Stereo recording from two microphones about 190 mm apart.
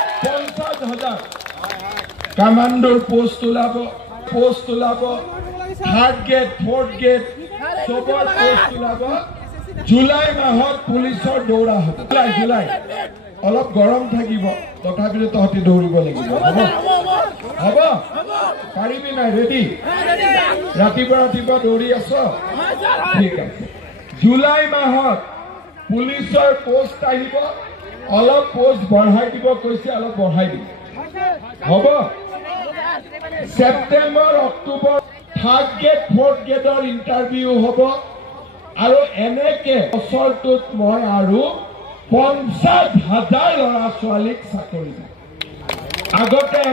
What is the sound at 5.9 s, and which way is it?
A man's voice, 50° left (ahead or behind).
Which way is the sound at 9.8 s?
50° left (ahead or behind).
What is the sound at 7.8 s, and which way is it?
A man's voice, 50° left (ahead or behind).